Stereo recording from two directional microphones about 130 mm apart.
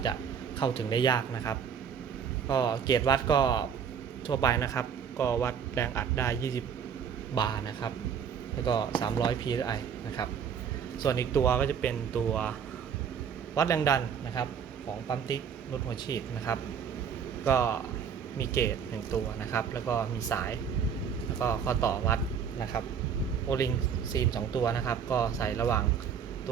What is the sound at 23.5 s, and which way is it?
Speech, 25° left (ahead or behind).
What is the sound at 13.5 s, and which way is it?
Speech, 25° left (ahead or behind).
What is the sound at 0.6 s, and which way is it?
Speech, 40° left (ahead or behind).